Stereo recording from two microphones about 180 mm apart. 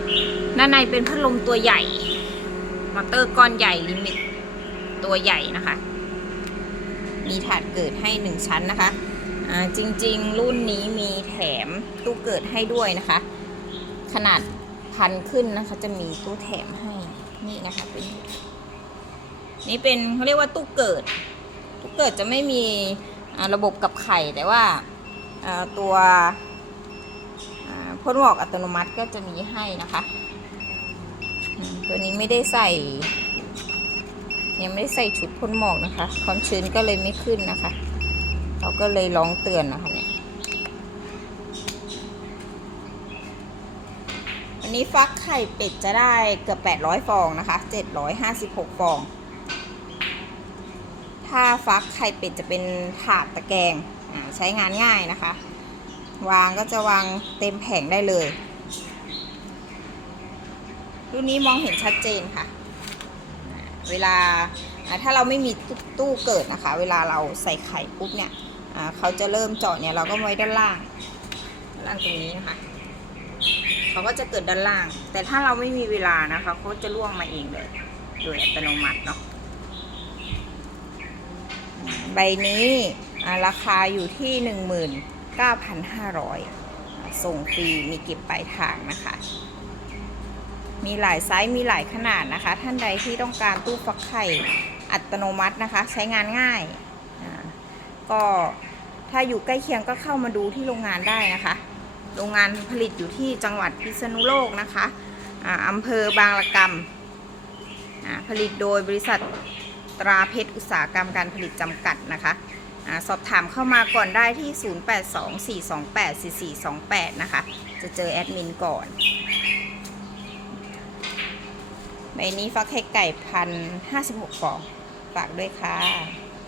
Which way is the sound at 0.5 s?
5° right (ahead or behind).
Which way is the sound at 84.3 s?
10° right (ahead or behind).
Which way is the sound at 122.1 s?
15° right (ahead or behind).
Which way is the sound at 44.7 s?
25° right (ahead or behind).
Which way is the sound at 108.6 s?
5° right (ahead or behind).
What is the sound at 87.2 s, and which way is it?
A woman's voice, 15° right (ahead or behind).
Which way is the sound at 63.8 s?
20° right (ahead or behind).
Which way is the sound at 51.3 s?
15° right (ahead or behind).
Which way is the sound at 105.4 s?
5° right (ahead or behind).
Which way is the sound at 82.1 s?
10° right (ahead or behind).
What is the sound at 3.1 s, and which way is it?
A woman's voice, 10° right (ahead or behind).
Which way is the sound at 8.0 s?
30° right (ahead or behind).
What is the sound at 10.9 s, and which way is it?
A woman's voice, 15° right (ahead or behind).